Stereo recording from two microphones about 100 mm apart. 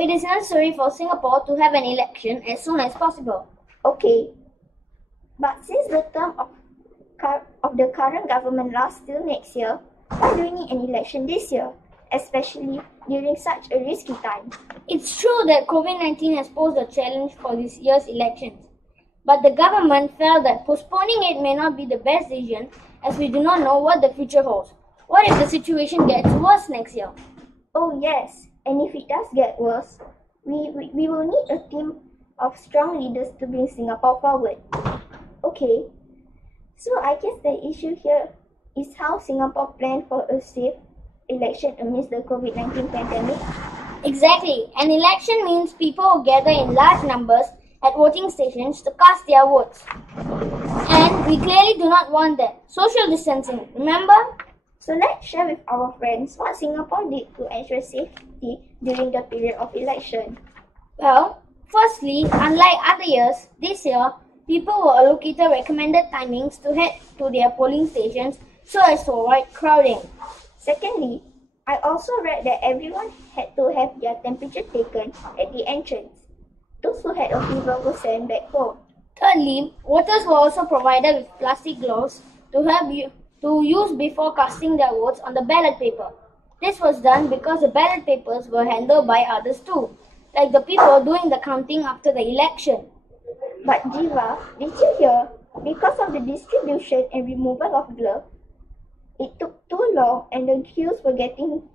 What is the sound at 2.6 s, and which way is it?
A woman's voice, 25° right (ahead or behind).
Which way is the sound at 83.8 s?
Centre (ahead or behind).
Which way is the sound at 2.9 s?
Centre (ahead or behind).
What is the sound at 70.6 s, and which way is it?
A child's voice, 30° left (ahead or behind).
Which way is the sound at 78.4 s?
Centre (ahead or behind).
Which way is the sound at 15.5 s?
Centre (ahead or behind).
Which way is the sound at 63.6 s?
20° right (ahead or behind).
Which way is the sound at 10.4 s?
25° left (ahead or behind).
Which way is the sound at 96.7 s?
30° left (ahead or behind).